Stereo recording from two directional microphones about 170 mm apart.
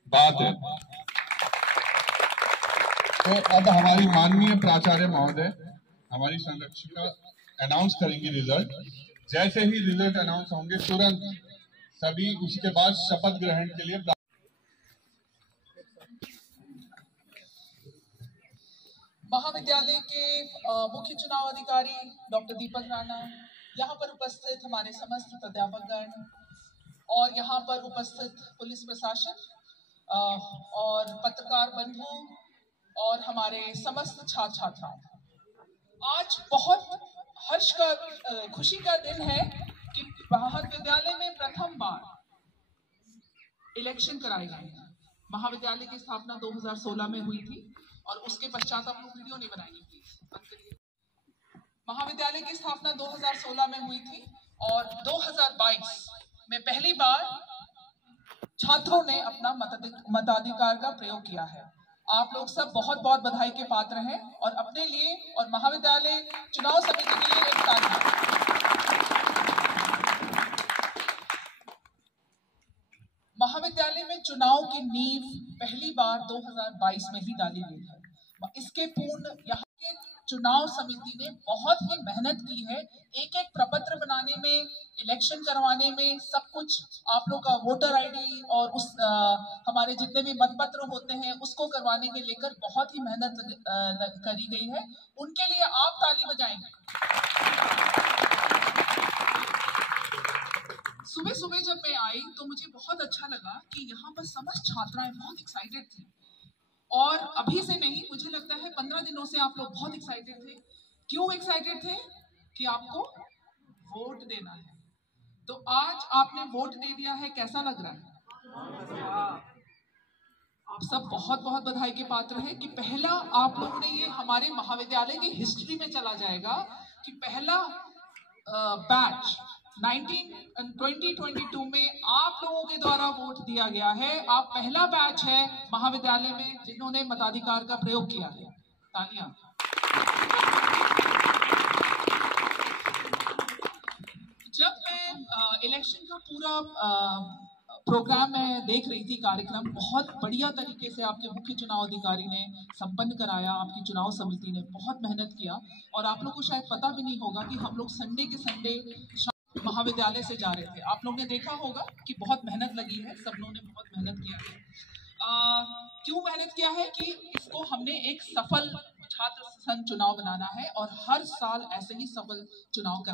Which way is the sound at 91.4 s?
35° left (ahead or behind).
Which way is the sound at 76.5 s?
40° left (ahead or behind).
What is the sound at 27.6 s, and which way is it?
A man's voice, 40° left (ahead or behind).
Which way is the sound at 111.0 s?
35° left (ahead or behind).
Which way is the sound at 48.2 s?
40° left (ahead or behind).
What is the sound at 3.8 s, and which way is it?
A man's voice, 90° left.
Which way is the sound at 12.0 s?
25° right (ahead or behind).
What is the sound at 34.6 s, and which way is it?
Speech, 15° left (ahead or behind).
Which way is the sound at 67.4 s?
10° left (ahead or behind).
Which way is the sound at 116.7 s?
35° left (ahead or behind).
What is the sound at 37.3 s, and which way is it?
A woman's voice, 40° left (ahead or behind).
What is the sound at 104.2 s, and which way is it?
Speech, 35° left (ahead or behind).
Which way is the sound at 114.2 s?
35° left (ahead or behind).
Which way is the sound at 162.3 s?
35° left (ahead or behind).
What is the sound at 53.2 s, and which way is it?
Speech, 15° left (ahead or behind).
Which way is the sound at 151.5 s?
40° left (ahead or behind).